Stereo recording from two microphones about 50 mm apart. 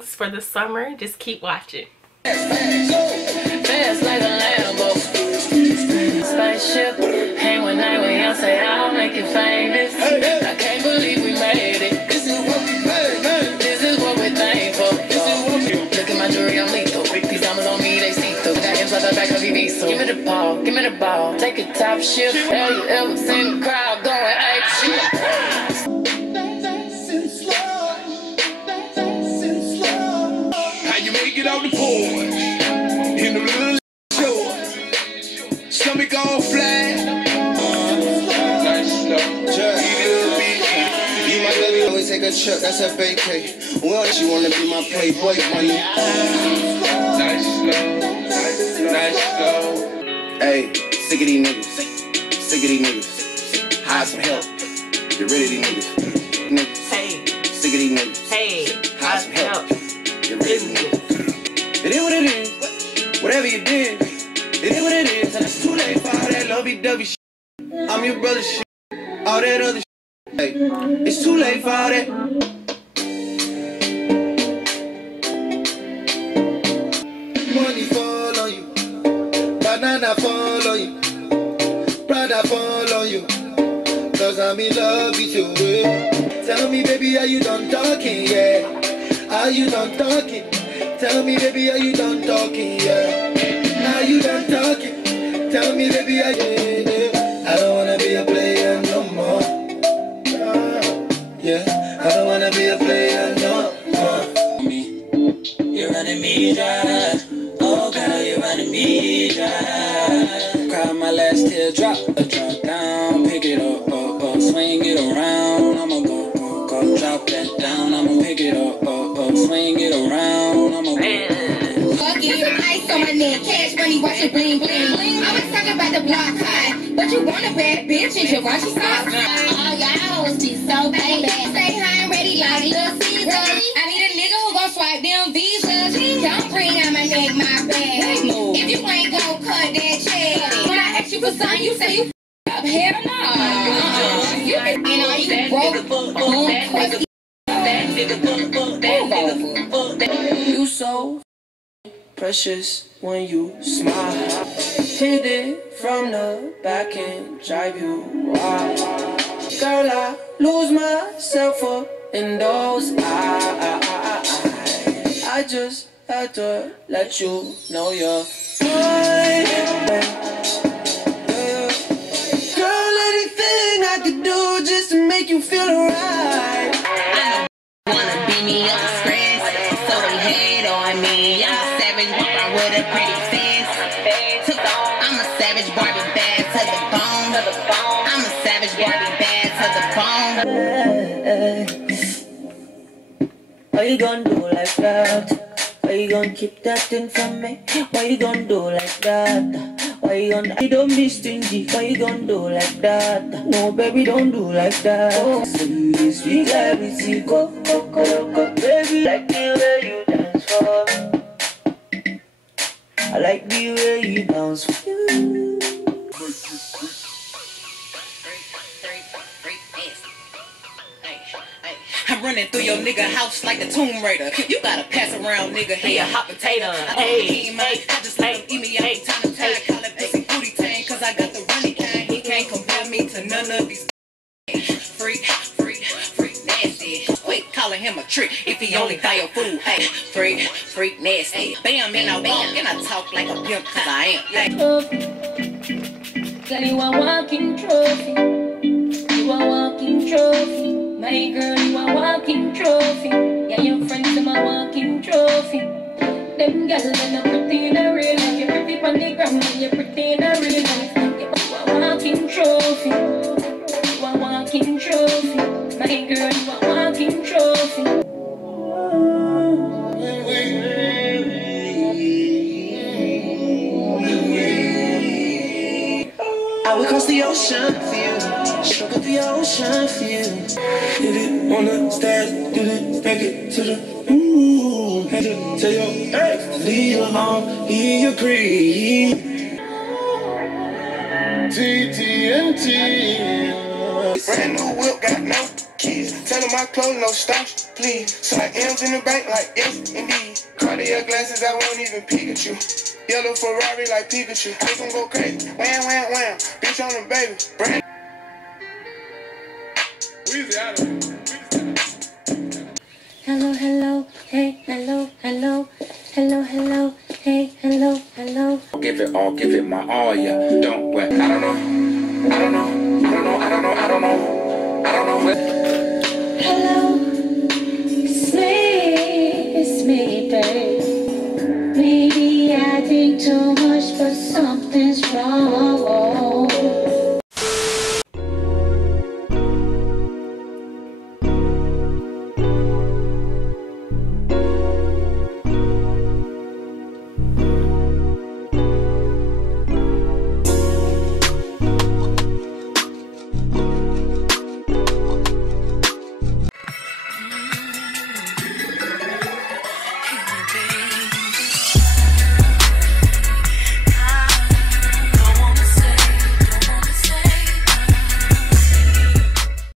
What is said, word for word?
looks for the summer. Just keep watching. Fast like a Lambo. Spaceship, hang one night when y'all say I'll make it famous. I can't believe we made it. This is what we made, man. This is what we're thankful. This is what we look at my jewelry, I'm lethal. These diamonds on me, they see through. Got M's like the back of V V, so give me the ball, give me the ball. Take a top shit. Have you ever seen the crowd going ape shit? How you make it on the porch? In the little shorts, stomach all flat. Always take a truck, that's a vacay. Well, she wanna be my playboy money. Nice slow, nice slow. Hey, sick of these niggas, sick of these niggas. Hire some help, get rid of these niggas. Niggas, hey, sick of these niggas. Hey, hire some help, get rid of these niggas. It is what it is. Whatever you did, it is what it is. And it's too late for all that lovey-dovey shit. I'm your brother shit, all that other shit. Hey, it's too late for all that. Money fall on you, banana fall on you, Prada fall on you, cause I'm in love with you. Tell me, baby, are you done talking? Yeah, are you done talking? Tell me, baby, are you done talking? Yeah, are you done talking? Tell me, baby, are you? I don't wanna be a player no more. Yeah, I don't wanna be a player no more. Me, you're running me dry. Oh girl, you're running me dry. Cry my last tear, drop, drop down, pick it up, up, up, swing it around. I'ma go, go, go, drop that down. I'ma pick it up, up, up, swing it around. I'ma go. Lucky, ice on my neck, cash money, watch it bling bling. I was talking about the block high, but you want a bad bitch and you watch your sauce. Oh y'all was just so baby. Say hi, I'm ready like Little Caesar. I need a nigga who gon' swipe them visas. Don't bring on my neck, my bag. If you ain't gon' cut that check. When I ask you for something, you say you f*** up. Hell no. You and all you broke, boom, pussy. That nigga, that nigga, you so precious when you smile. Hit it from the back and drive you wild. Girl, I lose myself up in those eyes. I just had to let you know you're mine. Girl, anything I could do just to make you feel alright. I don't wanna beat me on the screen, so they hate on me. I'm a savage, walk around with a pretty face. I'm a savage, Barbie bad to the bone. I'm a savage, Barbie bad to the bone. Why you gon' do like that? Why you gon' keep that thing from me? Why you gon' do like that? Why you gon' you don't be stingy? Why you gon' do like that? No baby, don't do like that. Oh, sweet like we see go, go, go, go, baby. Like the way you dance for me. I like the way you bounce for you. I'm running through your nigga house like a Tomb Raider. You gotta pass around, nigga. Hey, a hot potato. Hey, hey, I just let him eat me out time to time. Call it pussy booty tang, cause I got the runny kind. He can't compare me to none of these freak, freak, freak, nasty. Wait, calling him a trick if he only buy your food. Hey, freak, freak, nasty. Bam, and I walk and I talk like a pimp, cause I am. Hey. Girl, you a walking trophy. You a walking trophy. My girl, you a walking trophy. Yeah, your friends them a walking trophy. Them girls them a pretty in a real life. You pretty on the ground and you pretty in a real life. You a walking trophy. You a walking trophy. My girl, you a walking trophy. I would cross the ocean for you. Stroke up the ocean for you. Hit it on the stairs, did it, back it to the ooh. Had to tell your ex to leave her home, he agreed. T T N T. Brand new whip, got no kids. Tell them my clothes, no starch, please. So I M's in the bank like yes, indeed. Cartier glasses, I won't even Pikachu. Yellow Ferrari like Pikachu. Make them go crazy. Wham, wham, wham. Bitch on them, baby. Brand. Hello, hello, hey, hello, hello, hello, hello, hey, hello, hello. Give it all, give it my all, yeah. Don't wait. I don't know, I don't know, I don't know, I don't know, I don't know, I don't know. Hello, it's me, it's me, babe. Maybe I think too much, but something's wrong.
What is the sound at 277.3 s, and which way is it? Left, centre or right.
Music, centre.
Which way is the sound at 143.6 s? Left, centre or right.
Centre.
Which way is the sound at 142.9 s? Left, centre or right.
Centre.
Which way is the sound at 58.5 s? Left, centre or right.
Centre.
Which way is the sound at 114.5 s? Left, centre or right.
Centre.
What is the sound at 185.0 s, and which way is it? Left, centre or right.
Music, centre.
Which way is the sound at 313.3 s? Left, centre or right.
Centre.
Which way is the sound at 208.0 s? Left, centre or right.
Centre.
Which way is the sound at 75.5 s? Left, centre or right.
Centre.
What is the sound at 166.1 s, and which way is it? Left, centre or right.
Speech, centre.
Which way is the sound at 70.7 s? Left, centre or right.
Centre.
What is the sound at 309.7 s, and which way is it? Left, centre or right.
Music, centre.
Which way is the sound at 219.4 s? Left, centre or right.
Centre.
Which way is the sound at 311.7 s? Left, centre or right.
Centre.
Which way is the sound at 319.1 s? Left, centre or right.
Centre.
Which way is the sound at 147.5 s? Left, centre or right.
Centre.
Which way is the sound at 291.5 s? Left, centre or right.
Centre.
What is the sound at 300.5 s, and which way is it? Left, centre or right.
Music, centre.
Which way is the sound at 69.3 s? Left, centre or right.
Centre.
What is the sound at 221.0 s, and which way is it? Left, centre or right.
Music, centre.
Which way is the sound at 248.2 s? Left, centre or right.
Centre.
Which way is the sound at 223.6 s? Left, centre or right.
Centre.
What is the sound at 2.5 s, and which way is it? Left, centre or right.
Music, centre.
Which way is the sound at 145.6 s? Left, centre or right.
Centre.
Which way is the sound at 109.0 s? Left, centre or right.
Centre.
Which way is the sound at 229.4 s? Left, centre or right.
Centre.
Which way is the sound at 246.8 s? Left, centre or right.
Centre.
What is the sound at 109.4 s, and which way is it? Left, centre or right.
Music, centre.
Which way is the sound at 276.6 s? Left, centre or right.
Centre.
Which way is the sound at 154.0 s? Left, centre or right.
Centre.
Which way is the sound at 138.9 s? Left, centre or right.
Centre.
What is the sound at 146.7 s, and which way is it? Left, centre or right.
Speech, centre.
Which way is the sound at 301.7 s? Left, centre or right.
Centre.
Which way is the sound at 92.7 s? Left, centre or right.
Centre.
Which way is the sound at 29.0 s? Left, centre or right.
Centre.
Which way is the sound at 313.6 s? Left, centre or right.
Centre.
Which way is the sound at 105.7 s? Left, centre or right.
Centre.